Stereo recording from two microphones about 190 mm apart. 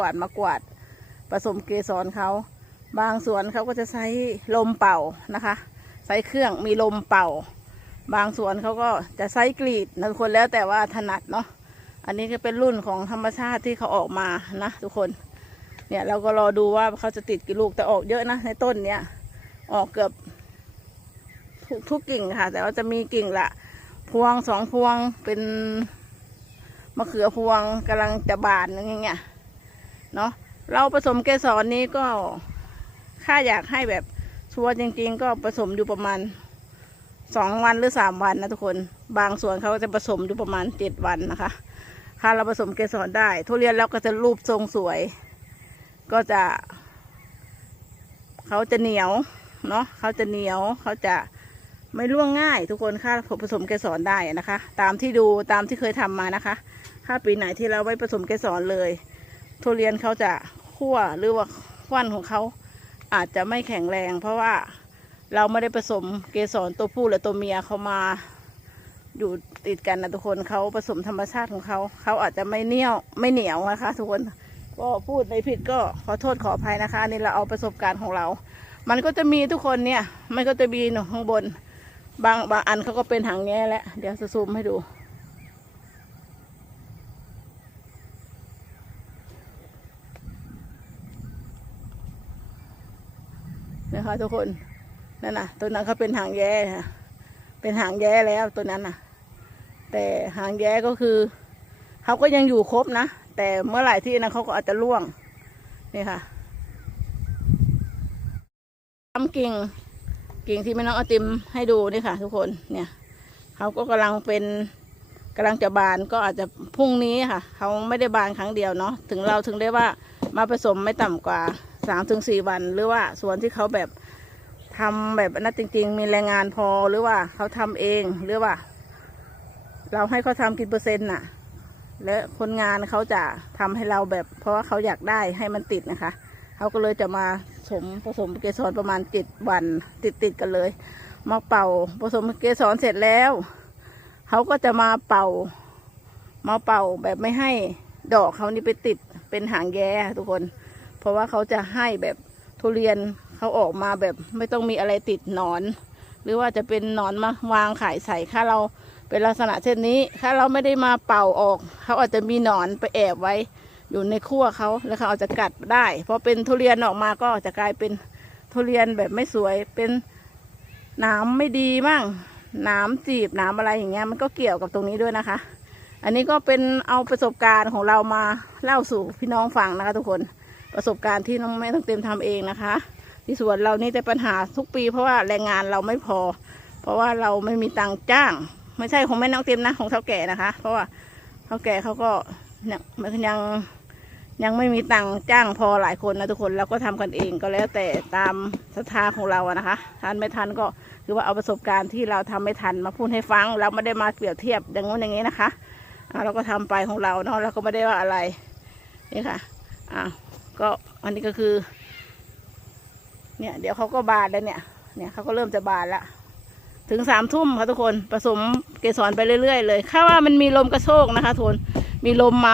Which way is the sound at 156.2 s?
Centre (ahead or behind).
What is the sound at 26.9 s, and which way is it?
Speech, 10° right (ahead or behind).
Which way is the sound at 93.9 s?
15° right (ahead or behind).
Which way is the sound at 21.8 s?
15° right (ahead or behind).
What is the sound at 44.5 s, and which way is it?
Speech, 10° right (ahead or behind).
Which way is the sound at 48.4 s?
10° right (ahead or behind).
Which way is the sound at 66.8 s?
Centre (ahead or behind).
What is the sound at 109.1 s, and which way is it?
Speech, centre (ahead or behind).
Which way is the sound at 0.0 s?
10° right (ahead or behind).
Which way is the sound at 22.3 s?
10° right (ahead or behind).